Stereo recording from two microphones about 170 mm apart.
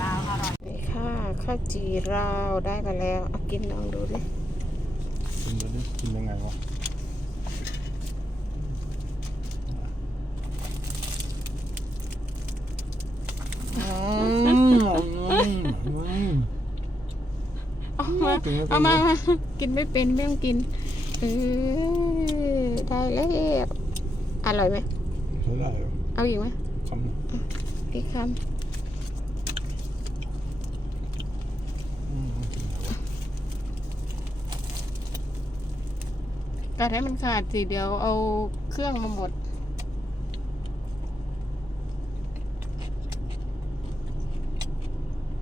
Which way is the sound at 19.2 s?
20° left (ahead or behind).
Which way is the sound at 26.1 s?
15° left (ahead or behind).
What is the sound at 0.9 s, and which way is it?
Speech, 10° left (ahead or behind).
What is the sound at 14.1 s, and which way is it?
Cattle, 30° right (ahead or behind).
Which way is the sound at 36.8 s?
15° left (ahead or behind).